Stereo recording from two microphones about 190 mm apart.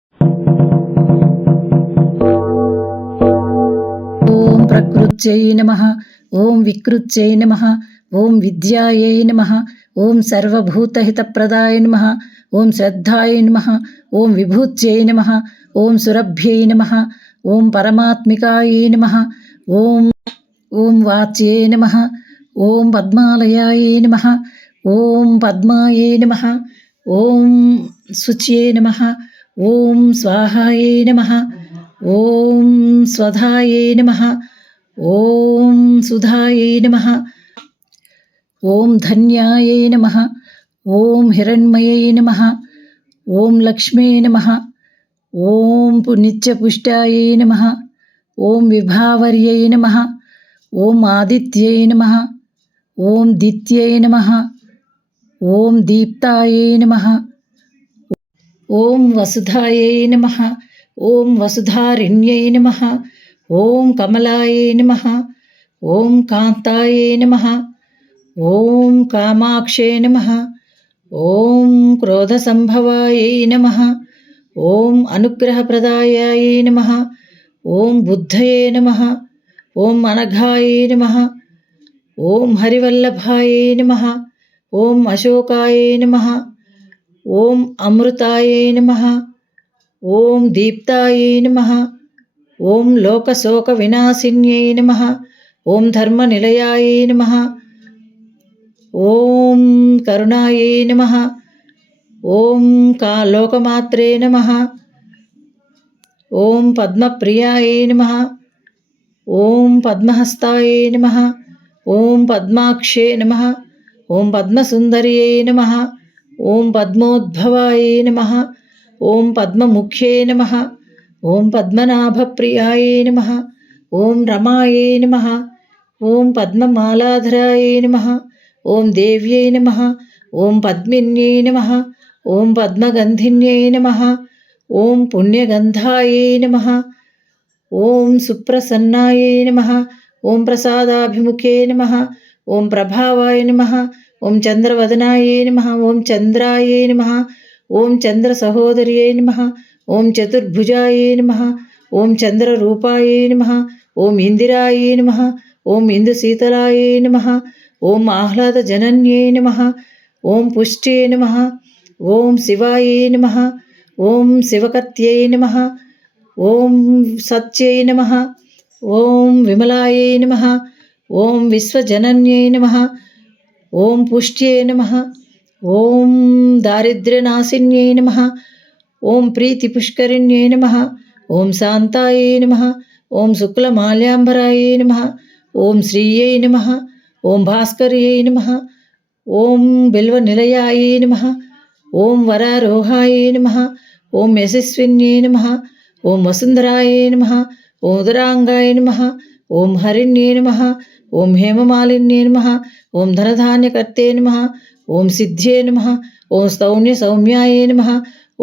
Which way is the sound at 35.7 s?
25° left (ahead or behind).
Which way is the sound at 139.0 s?
15° left (ahead or behind).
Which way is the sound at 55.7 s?
20° left (ahead or behind).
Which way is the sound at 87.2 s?
20° left (ahead or behind).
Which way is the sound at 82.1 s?
20° left (ahead or behind).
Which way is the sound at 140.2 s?
15° left (ahead or behind).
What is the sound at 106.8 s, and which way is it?
Speech, 65° left (ahead or behind).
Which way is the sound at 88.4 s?
65° left (ahead or behind).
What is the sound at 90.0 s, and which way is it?
Mantra, 20° left (ahead or behind).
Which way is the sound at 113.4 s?
20° left (ahead or behind).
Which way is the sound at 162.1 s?
15° left (ahead or behind).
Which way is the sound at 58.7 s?
20° left (ahead or behind).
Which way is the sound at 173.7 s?
20° left (ahead or behind).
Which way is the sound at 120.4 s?
60° left (ahead or behind).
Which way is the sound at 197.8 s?
20° left (ahead or behind).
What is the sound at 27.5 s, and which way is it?
Speech, 25° left (ahead or behind).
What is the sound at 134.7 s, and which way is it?
Speech, 20° left (ahead or behind).